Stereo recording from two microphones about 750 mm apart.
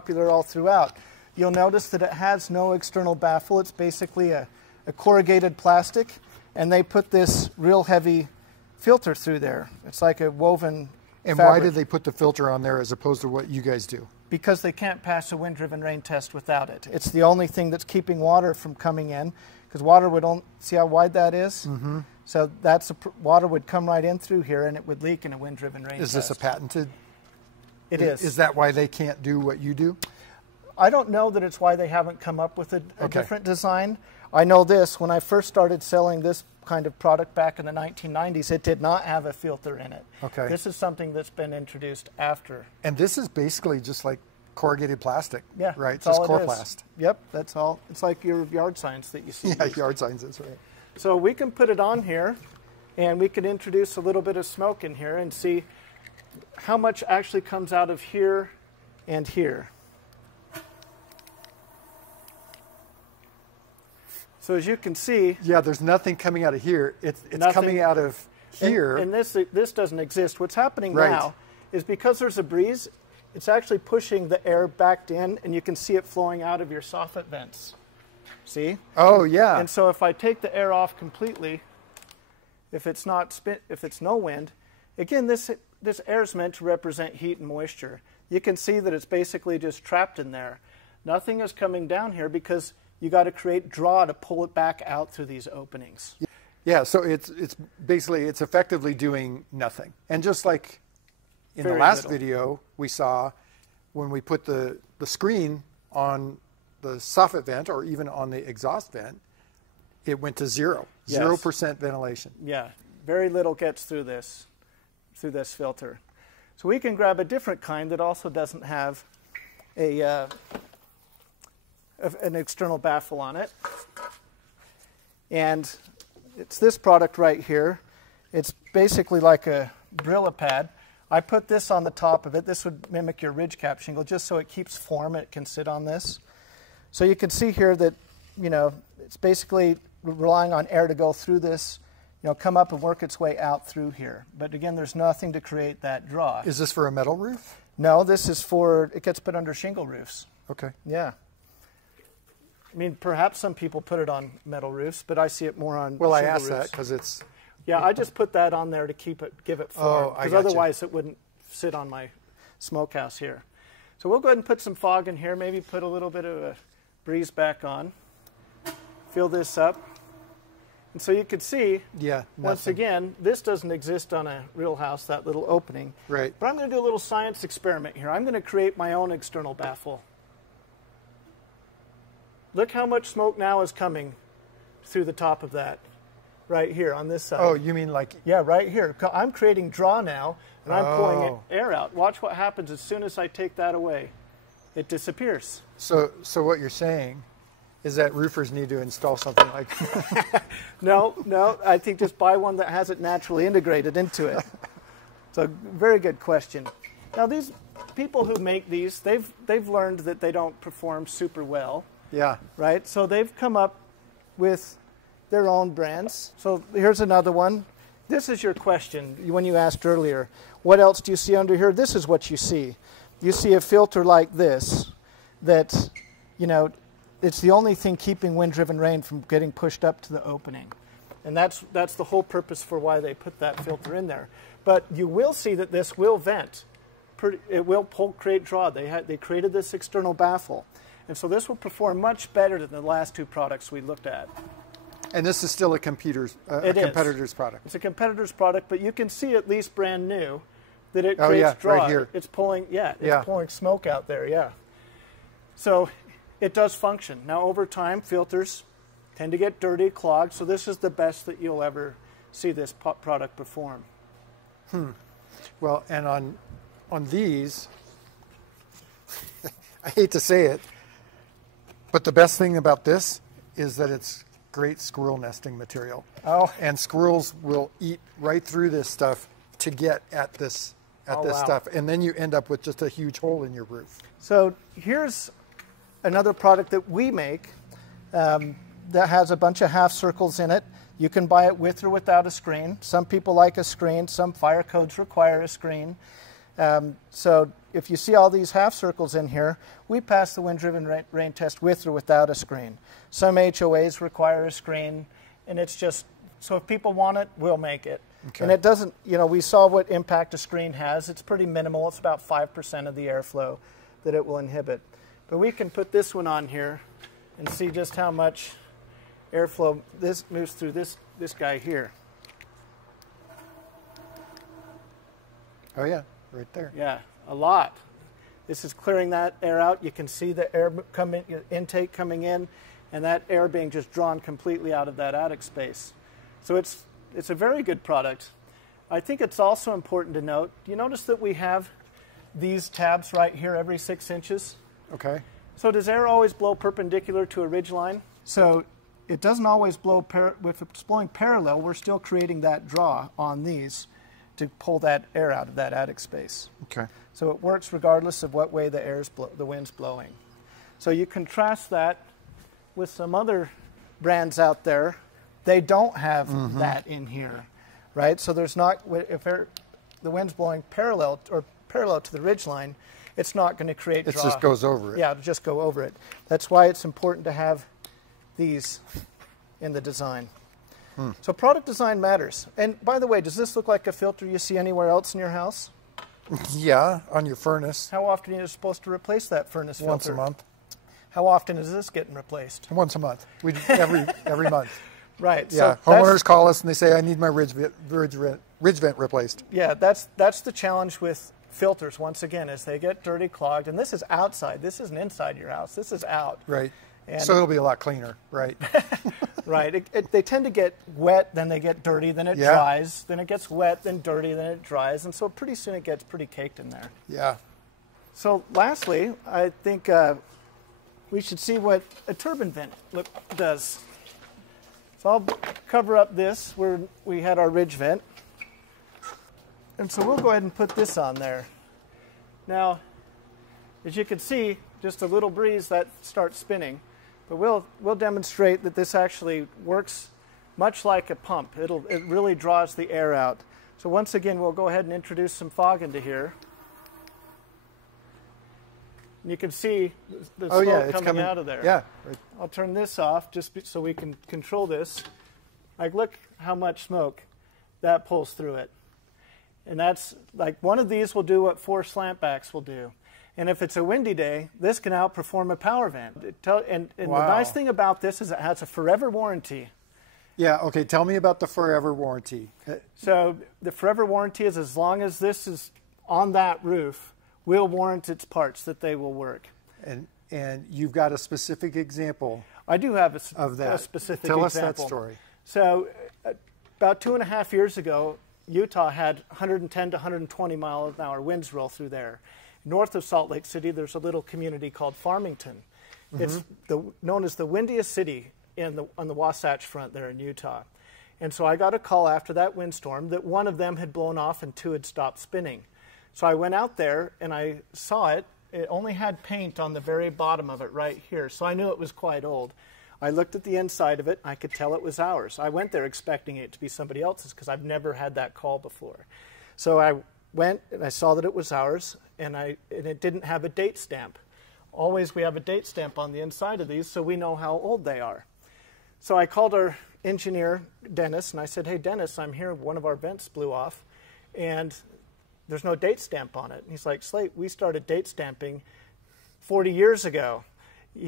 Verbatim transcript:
popular all throughout. You'll notice that it has no external baffle. It's basically a, a corrugated plastic, and they put this real heavy filter through there. It's like a woven And fabric. Why did they put the filter on there as opposed to what you guys do? Because they can't pass a wind-driven rain test without it. It's the only thing that's keeping water from coming in, because water would only, see how wide that is? Mm-hmm. So that's a, water would come right in through here and it would leak in a wind-driven rain test. Is this a patented? It is. Is that why they can't do what you do? I don't know that it's why they haven't come up with a, a okay. different design. I know this, when I first started selling this kind of product back in the nineteen nineties, it did not have a filter in it. Okay. This is something that's been introduced after. And this is basically just like corrugated plastic, yeah, right? It's just Coroplast. Yep, that's all. It's like your yard signs that you see. Yeah, yard signs, that's right. So we can put it on here, and we can introduce a little bit of smoke in here and see how much actually comes out of here and here. So as you can see, yeah, there's nothing coming out of here. It's it's nothing, coming out of here. And, and this this doesn't exist. What's happening right. now is because there's a breeze, it's actually pushing the air back in, and you can see it flowing out of your soffit vents. See? Oh yeah. And so if I take the air off completely, if it's not spin, if it's no wind, again this this air is meant to represent heat and moisture. You can see that it's basically just trapped in there. Nothing is coming down here because you got to create draw to pull it back out through these openings. Yeah, so it's it's basically it's effectively doing nothing. And just like in Very the last little. video we saw, when we put the the screen on the soffit vent or even on the exhaust vent, it went to zero, zero yes. percent ventilation. Yeah, very little gets through this through this filter. So we can grab a different kind that also doesn't have a uh, an external baffle on it, and it's this product right here. It's basically like a Brilla pad. I put this on the top of it. This would mimic your ridge cap shingle just so it keeps form. It can sit on this. So you can see here that, you know, it's basically relying on air to go through this, you know, come up and work its way out through here. But again, there's nothing to create that draw. Is this for a metal roof? No, this is for, it gets put under shingle roofs. Okay. Yeah. I mean, perhaps some people put it on metal roofs, but I see it more on well, shingle roofs. Well, I asked that because it's... Yeah, I just put that on there to keep it, give it form, because oh, otherwise you. it wouldn't sit on my smokehouse here. So we'll go ahead and put some fog in here, maybe put a little bit of a breeze back on, fill this up. And so you can see, yeah, once again, this doesn't exist on a real house, that little opening. Right. But I'm going to do a little science experiment here. I'm going to create my own external baffle. Look how much smoke now is coming through the top of that, right here on this side. Oh, you mean like... Yeah, right here. I'm creating draw now, and I'm oh. pulling air out. Watch what happens as soon as I take that away. It disappears. So, so what you're saying is that roofers need to install something like... No, no. I think just buy one that has it naturally integrated into it. So, very good question. Now, these people who make these, they've, they've learned that they don't perform super well. Yeah. Right? So they've come up with their own brands. So here's another one. This is your question when you asked earlier, what else do you see under here? This is what you see. You see a filter like this that, you know, it's the only thing keeping wind-driven rain from getting pushed up to the opening. And that's, that's the whole purpose for why they put that filter in there. But you will see that this will vent. It will pull, create draw. They, had, they created this external baffle. And so this will perform much better than the last two products we looked at. And this is still a, computer's, uh, a competitor's product. It's a competitor's product, but you can see at least brand new that it creates oh, yeah, draw. Right here. It's pulling, yeah, it's yeah. pulling smoke out there, yeah. So it does function. Now over time, filters tend to get dirty, clogged, so this is the best that you'll ever see this product perform. Hmm. Well, and on, on these, I hate to say it, But the best thing about this is that it's great squirrel nesting material. Oh. And squirrels will eat right through this stuff to get at this at oh, this wow. stuff. And then you end up with just a huge hole in your roof. So here's another product that we make um, that has a bunch of half circles in it. You can buy it with or without a screen. Some people like a screen. Some fire codes require a screen. Um, so if you see all these half circles in here, we pass the wind-driven rain, rain test with or without a screen. Some H O As require a screen, and it's just, so if people want it, we'll make it. Okay. And it doesn't, you know, we saw what impact a screen has. It's pretty minimal. It's about five percent of the airflow that it will inhibit. But we can put this one on here and see just how much airflow this moves through this, this guy here. Oh, yeah. Right there. Yeah, a lot. This is clearing that air out. You can see the air come in, intake coming in, and that air being just drawn completely out of that attic space. So it's it's a very good product. I think it's also important to note, you notice that we have these tabs right here every six inches? Okay. So does air always blow perpendicular to a ridge line? So it doesn't always blow, par if it's blowing parallel, we're still creating that draw on these to pull that air out of that attic space. Okay. So it works regardless of what way the air's blow, the wind's blowing. So you contrast that with some other brands out there. They don't have mm-hmm. that in here, right? So there's not, if air, the wind's blowing parallel or parallel to the ridge line, it's not going to create draw. It just goes over it. Yeah, it'll just go over it. That's why it's important to have these in the design. Hmm. So product design matters. And by the way, does this look like a filter you see anywhere else in your house? Yeah, on your furnace. How often are you supposed to replace that furnace filter? Once a month. How often is this getting replaced? Once a month. We every every month. Right. Yeah. So homeowners call us and they say, "I need my ridge vent, ridge vent, ridge vent replaced." Yeah, that's that's the challenge with filters. Once again, as they get dirty, clogged, and this is outside. This isn't inside your house. This is out. Right. And so it'll be a lot cleaner, right? Right. It, it, they tend to get wet, then they get dirty, then it yeah. dries, then it gets wet, then dirty, then it dries, and so pretty soon it gets pretty caked in there. Yeah. So lastly, I think uh, we should see what a turbine vent look, does. So I'll cover up this where we had our ridge vent, and so we'll go ahead and put this on there. Now, as you can see, just a little breeze that starts spinning. But we'll, we'll demonstrate that this actually works much like a pump. It'll, it really draws the air out. So once again, we'll go ahead and introduce some fog into here. And you can see the, the oh, smoke yeah, it's coming, coming out of there. Yeah. I'll turn this off just so we can control this. Like, look how much smoke that pulls through it. And that's, like, one of these will do what four slantbacks will do. And if it's a windy day, this can outperform a power vent. Tell, and and wow. the nice thing about this is it has a forever warranty. Yeah, okay, tell me about the forever warranty. So the forever warranty is as long as this is on that roof, we'll warrant its parts that they will work. And and you've got a specific example. I do have a, of that. a specific tell example. Tell us that story. So uh, about two and a half years ago, Utah had one hundred ten to one hundred twenty mile an hour winds roll through there. North of Salt Lake City, there's a little community called Farmington. Mm-hmm. It's the, known as the windiest city in the, on the Wasatch Front there in Utah. And so I got a call after that windstorm that one of them had blown off and two had stopped spinning. So I went out there and I saw it. It only had paint on the very bottom of it right here, so I knew it was quite old. I looked at the inside of it. I could tell it was ours. I went there expecting it to be somebody else's because I've never had that call before. So I went and I saw that it was ours, and, I, and it didn't have a date stamp. Always we have a date stamp on the inside of these so we know how old they are. So I called our engineer, Dennis, and I said, "Hey, Dennis, I'm here. One of our vents blew off, and there's no date stamp on it." And he's like, "Slate, we started date stamping forty years ago.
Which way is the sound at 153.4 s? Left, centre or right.
Left.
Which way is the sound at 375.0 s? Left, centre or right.
Left.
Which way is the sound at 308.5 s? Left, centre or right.
Left.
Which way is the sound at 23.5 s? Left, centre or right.
Left.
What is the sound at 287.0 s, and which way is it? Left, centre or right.
Speech, left.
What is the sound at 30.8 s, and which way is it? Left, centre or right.
Speech, left.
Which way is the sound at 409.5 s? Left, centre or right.
Left.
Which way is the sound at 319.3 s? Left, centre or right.
Left.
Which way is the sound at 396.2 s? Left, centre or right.
Right.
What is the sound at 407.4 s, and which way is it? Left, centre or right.
Speech, right.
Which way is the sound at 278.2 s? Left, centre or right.
Right.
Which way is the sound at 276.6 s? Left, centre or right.
Right.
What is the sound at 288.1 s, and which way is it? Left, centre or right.
Speech, left.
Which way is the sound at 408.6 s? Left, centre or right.
Left.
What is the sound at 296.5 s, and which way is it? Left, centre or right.
Speech, left.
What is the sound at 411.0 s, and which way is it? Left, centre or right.
A man's voice, left.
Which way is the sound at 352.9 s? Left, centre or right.
Left.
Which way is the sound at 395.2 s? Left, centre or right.
Left.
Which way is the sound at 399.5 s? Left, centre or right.
Left.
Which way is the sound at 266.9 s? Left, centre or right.
Right.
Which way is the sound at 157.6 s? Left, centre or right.
Left.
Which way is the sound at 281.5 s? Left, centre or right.
Right.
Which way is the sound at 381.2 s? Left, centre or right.
Left.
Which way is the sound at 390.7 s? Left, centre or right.
Left.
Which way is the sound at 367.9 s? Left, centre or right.
Left.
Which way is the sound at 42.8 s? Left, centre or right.
Right.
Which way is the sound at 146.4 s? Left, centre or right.
Right.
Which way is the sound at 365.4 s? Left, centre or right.
Left.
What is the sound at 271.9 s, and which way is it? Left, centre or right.
Speech, right.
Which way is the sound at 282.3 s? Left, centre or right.
Right.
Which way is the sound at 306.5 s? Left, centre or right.
Left.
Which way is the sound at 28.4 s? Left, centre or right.
Right.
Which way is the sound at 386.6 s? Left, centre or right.
Right.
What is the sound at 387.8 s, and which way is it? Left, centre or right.
A woman's voice, left.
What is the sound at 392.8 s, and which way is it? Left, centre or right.
Speech, right.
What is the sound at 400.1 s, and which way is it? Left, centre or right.
A man's voice, left.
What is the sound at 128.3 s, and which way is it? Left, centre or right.
Speech, left.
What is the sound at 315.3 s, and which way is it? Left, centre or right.
Speech, left.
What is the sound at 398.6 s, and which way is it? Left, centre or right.
Speech, right.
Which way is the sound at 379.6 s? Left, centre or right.
Left.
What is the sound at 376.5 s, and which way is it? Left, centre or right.
Speech, left.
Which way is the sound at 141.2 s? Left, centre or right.
Left.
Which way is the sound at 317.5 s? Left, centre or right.
Left.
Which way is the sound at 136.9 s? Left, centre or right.
Left.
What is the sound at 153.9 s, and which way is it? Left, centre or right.
Speech, left.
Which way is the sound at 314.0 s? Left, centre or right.
Left.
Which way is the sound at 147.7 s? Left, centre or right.
Left.